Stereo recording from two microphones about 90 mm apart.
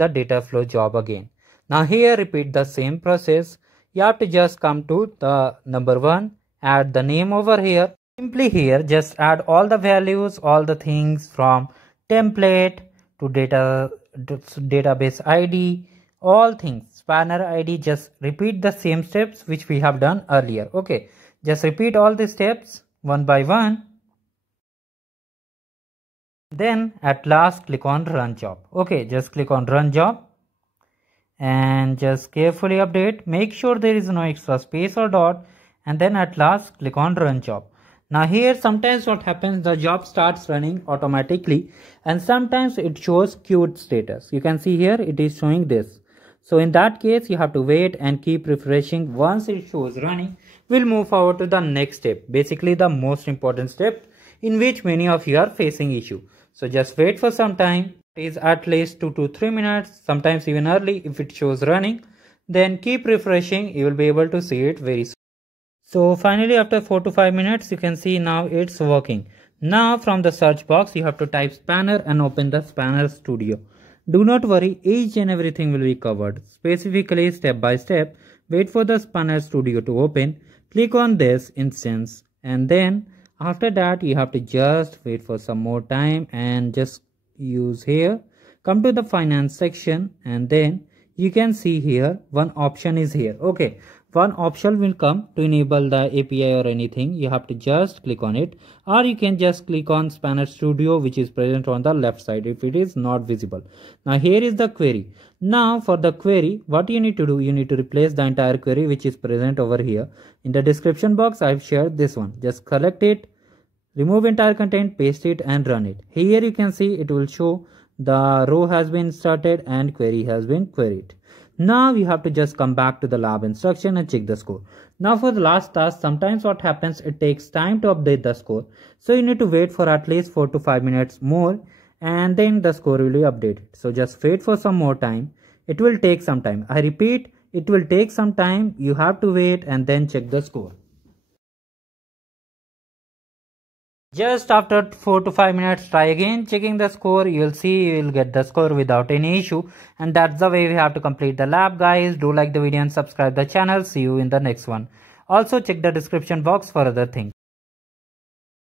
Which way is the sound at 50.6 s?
45° right (ahead or behind).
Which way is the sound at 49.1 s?
25° right (ahead or behind).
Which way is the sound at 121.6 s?
45° right (ahead or behind).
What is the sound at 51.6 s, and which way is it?
Speech, 20° right (ahead or behind).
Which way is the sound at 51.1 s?
30° right (ahead or behind).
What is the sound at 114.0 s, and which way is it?
Speech, 40° right (ahead or behind).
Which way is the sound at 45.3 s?
15° right (ahead or behind).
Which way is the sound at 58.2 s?
5° right (ahead or behind).